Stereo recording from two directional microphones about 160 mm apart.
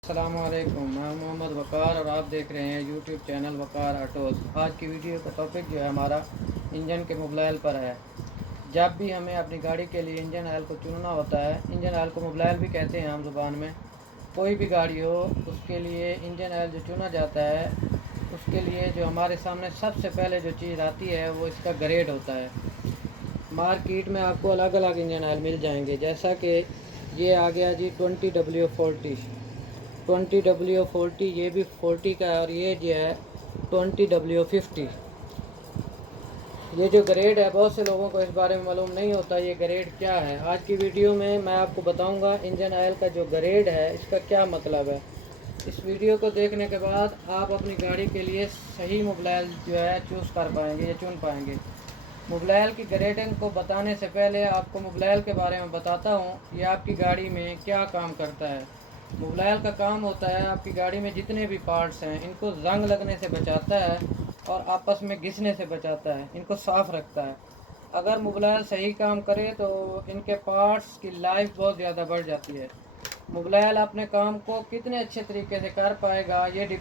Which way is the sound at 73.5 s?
50° right (ahead or behind).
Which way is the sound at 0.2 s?
50° right (ahead or behind).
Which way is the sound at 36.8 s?
45° right (ahead or behind).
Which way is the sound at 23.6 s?
50° right (ahead or behind).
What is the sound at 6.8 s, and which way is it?
Speech, 50° right (ahead or behind).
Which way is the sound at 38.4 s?
50° right (ahead or behind).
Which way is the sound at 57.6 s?
50° right (ahead or behind).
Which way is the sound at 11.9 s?
50° right (ahead or behind).